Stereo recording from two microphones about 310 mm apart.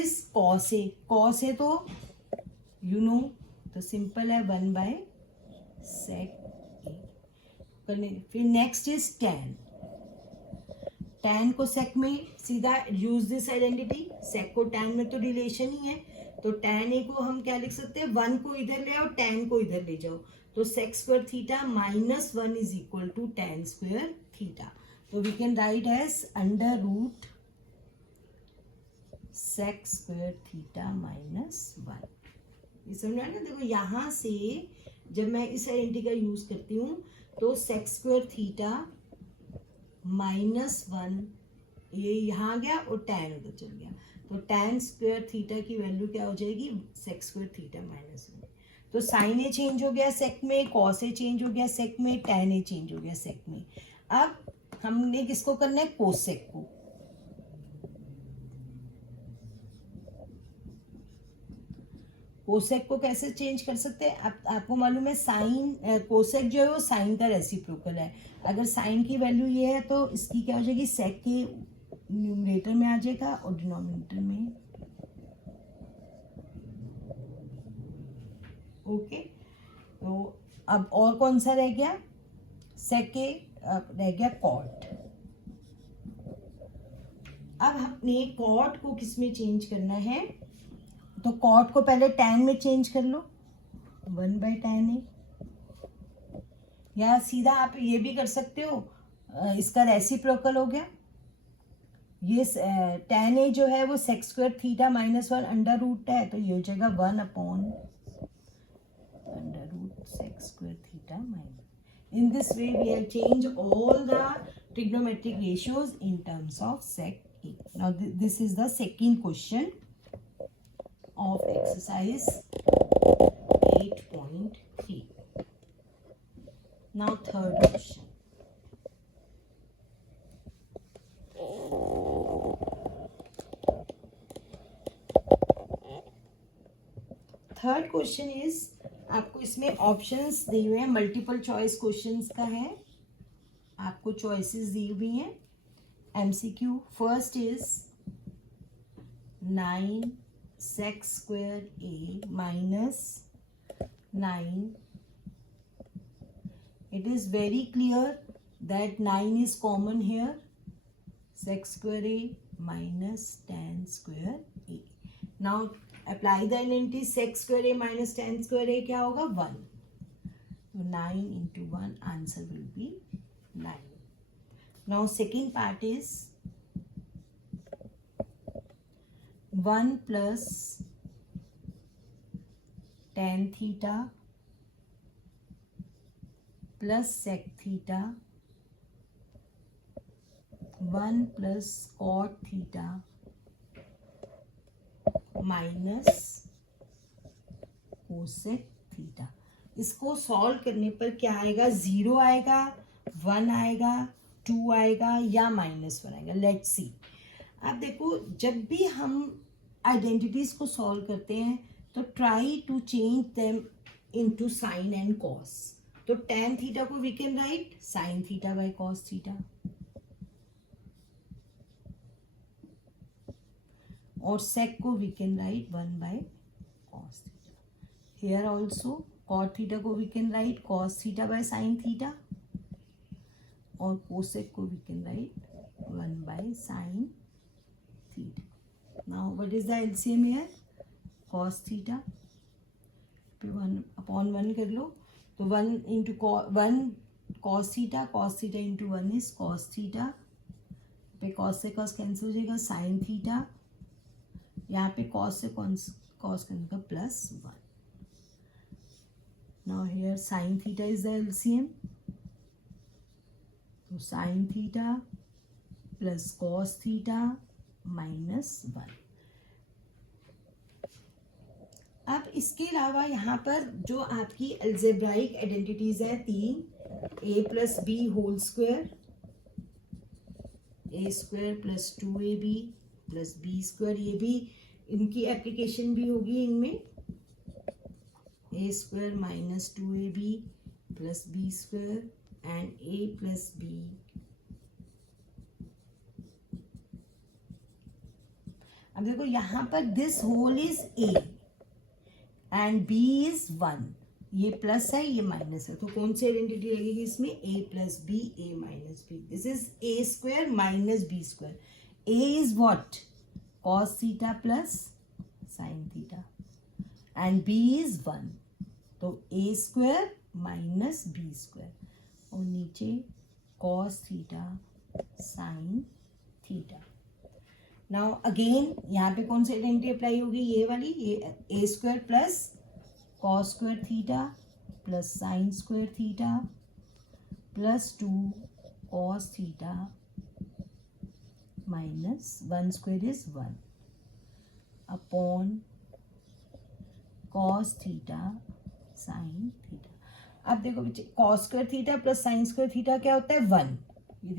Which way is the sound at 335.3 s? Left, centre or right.
Right.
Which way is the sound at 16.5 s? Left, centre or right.
Centre.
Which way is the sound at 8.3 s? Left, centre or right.
Centre.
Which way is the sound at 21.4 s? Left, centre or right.
Centre.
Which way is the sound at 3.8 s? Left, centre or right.
Centre.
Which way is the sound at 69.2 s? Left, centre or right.
Centre.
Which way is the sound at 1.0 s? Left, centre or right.
Centre.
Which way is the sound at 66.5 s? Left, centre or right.
Centre.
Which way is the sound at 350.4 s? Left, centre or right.
Centre.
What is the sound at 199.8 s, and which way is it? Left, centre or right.
A woman's voice, centre.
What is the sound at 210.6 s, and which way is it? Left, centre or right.
A woman's voice, centre.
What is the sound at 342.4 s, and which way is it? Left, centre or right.
Speech, centre.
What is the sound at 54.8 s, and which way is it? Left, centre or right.
A woman's voice, centre.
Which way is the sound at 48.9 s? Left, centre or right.
Left.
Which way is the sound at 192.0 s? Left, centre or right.
Centre.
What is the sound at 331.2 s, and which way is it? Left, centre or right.
Speech, left.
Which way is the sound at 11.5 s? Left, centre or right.
Centre.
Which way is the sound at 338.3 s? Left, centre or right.
Centre.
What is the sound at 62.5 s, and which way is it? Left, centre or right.
Speech, centre.